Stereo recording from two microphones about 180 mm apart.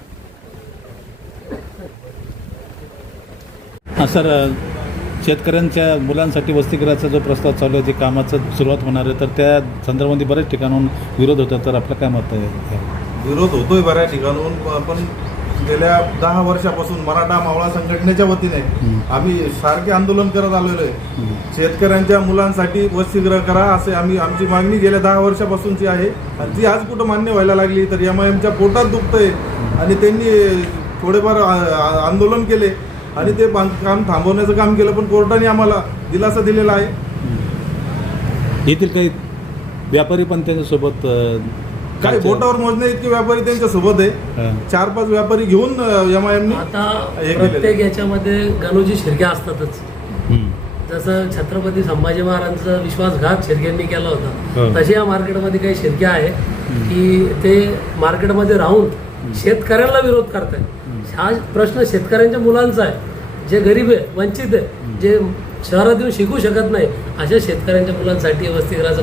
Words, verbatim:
हां सर, शेतकऱ्यांच्या मुलांसाठी वसतिगृहाचा जो प्रस्ताव चालू आहे, जे कामाचं सुरुवात होणार आहे, तर त्या संदर्भामध्ये बऱ्याच ठिकाणून विरोध होता, तर आपलं काय मत आहे? विरोध होतोय बऱ्याच ठिकाणून, पण गेल्या दहा वर्षापासून मराठा मावळा संघटनेच्या वतीने आम्ही सारखे आंदोलन करत आलेलो आहे. शेतकऱ्यांच्या मुलांसाठी वसतिगृह करा असे आम्ही आमची मागणी गेल्या दहा वर्षापासूनची आहे आणि ती आज कुठं मान्य व्हायला लागली. तर एम आय एमच्या पोटात दुखतंय आणि त्यांनी थोडेफार आंदोलन केले आणि ते बांधकाम थांबवण्याचं काम केलं, पण कोर्टाने आम्हाला दिलासा दिलेला आहे. येथील काही व्यापारी पण त्यांच्यासोबत काही बोटावर मोजणे इतके व्यापारी त्यांच्या सोबत आहे, चार पाच व्यापारी घेऊन एम आय एम आता प्रत्येक याच्यामध्ये गणोजी शिर्के असतातच. जसं छत्रपती संभाजी महाराजांचा विश्वासघात शिर्क्यांनी केला होता, तसे या मार्केटमध्ये काही शिर्के आहे की ते मार्केटमध्ये राहून शेतकऱ्यांना विरोध करतायत. हा प्रश्न शेतकऱ्यांच्या मुलांचा आहे, जे गरीब आहे, वंचित आहे, जे शहरात येऊन शिकू शकत नाही, अशा शेतकऱ्यांच्या मुलांसाठी वसतिगृहाचं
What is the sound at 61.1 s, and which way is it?
A man's voice, 5° left (ahead or behind).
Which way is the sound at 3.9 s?
30° left (ahead or behind).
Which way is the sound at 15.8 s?
20° right (ahead or behind).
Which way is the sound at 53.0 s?
5° left (ahead or behind).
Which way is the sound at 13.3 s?
15° right (ahead or behind).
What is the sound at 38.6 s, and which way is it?
Speech, 30° left (ahead or behind).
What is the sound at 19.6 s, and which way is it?
A man's voice, 25° right (ahead or behind).